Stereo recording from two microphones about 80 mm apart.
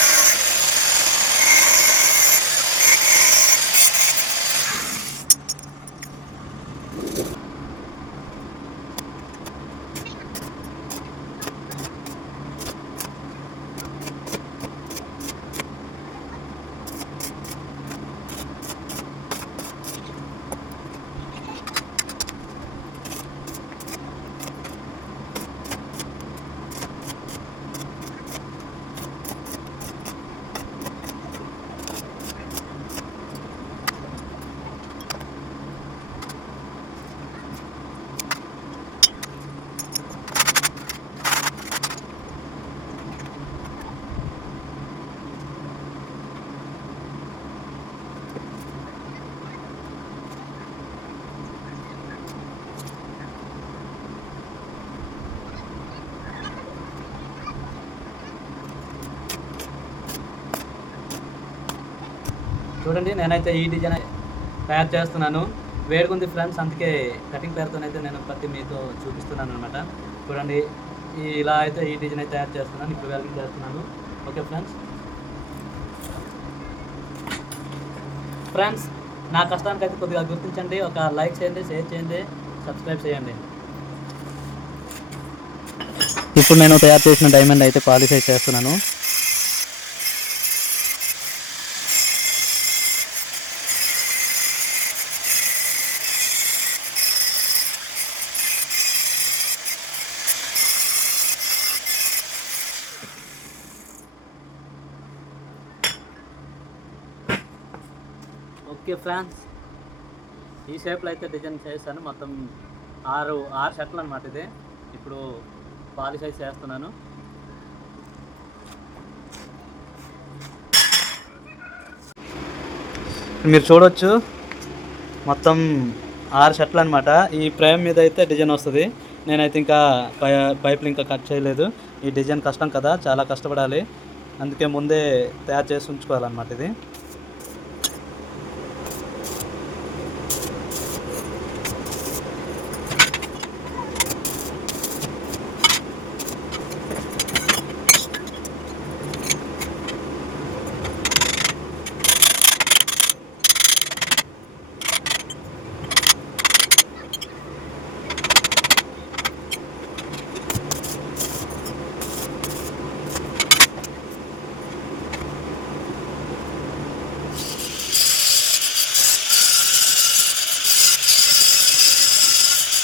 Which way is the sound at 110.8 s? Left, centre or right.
Centre.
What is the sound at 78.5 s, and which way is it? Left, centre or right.
Speech, centre.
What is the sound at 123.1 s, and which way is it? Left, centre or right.
Speech, centre.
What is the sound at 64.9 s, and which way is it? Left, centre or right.
Speech, centre.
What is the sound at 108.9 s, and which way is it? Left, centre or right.
Speech, right.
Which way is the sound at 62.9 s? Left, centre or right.
Centre.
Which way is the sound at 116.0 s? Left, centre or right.
Centre.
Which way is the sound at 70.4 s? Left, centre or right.
Centre.